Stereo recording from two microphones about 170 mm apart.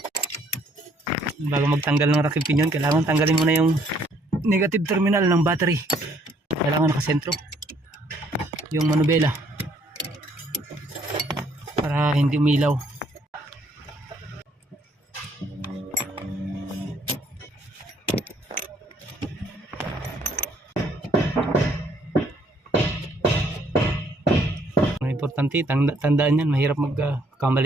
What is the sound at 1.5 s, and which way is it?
Speech, 10° right (ahead or behind).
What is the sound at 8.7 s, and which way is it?
Speech, 15° right (ahead or behind).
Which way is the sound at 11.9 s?
5° right (ahead or behind).